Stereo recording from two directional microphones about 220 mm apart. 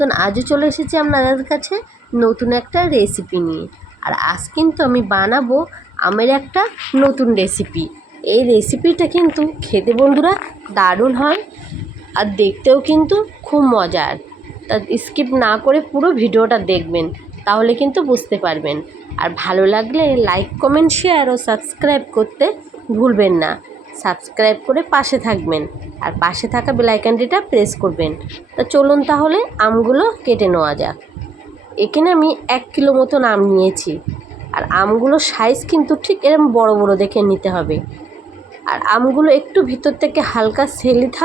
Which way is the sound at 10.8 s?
10° right (ahead or behind).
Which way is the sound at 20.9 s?
25° right (ahead or behind).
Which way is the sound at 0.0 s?
10° right (ahead or behind).